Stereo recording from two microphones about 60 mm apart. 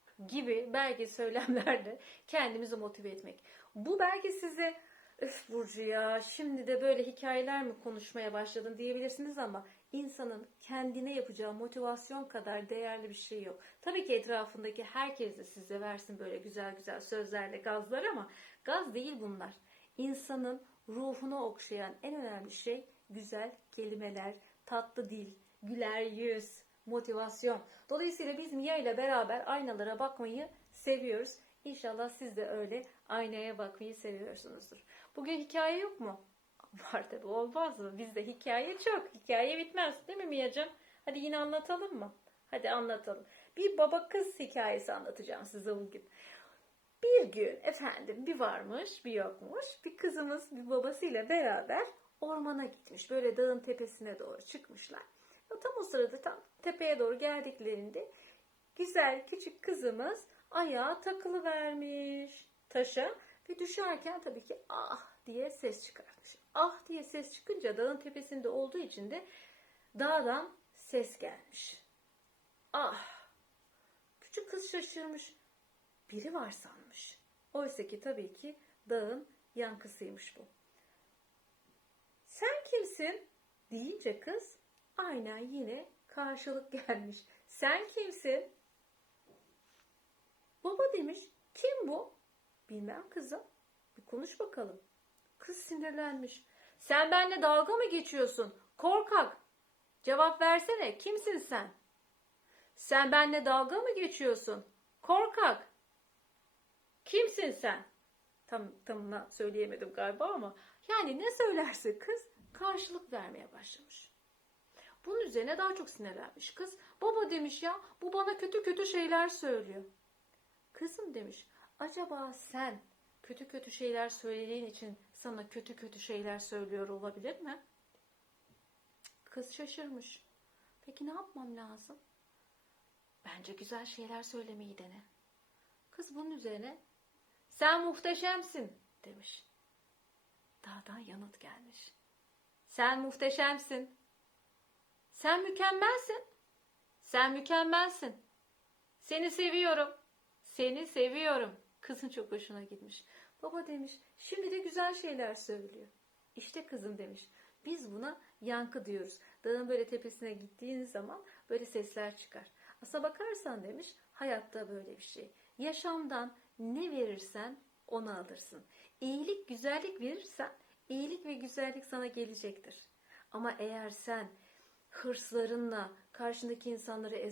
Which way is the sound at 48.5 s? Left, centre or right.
Right.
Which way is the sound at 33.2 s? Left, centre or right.
Right.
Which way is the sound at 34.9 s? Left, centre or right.
Right.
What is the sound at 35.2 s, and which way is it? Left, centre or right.
Speech, centre.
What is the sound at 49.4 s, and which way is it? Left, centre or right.
A woman's voice, right.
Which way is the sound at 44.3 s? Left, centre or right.
Right.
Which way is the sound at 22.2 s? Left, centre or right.
Right.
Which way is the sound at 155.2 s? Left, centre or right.
Right.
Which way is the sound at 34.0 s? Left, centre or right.
Right.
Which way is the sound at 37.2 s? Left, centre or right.
Centre.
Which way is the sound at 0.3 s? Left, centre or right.
Right.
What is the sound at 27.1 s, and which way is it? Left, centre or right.
A woman's voice, right.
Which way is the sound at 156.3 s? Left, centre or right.
Right.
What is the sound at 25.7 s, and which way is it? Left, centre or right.
A woman's voice, right.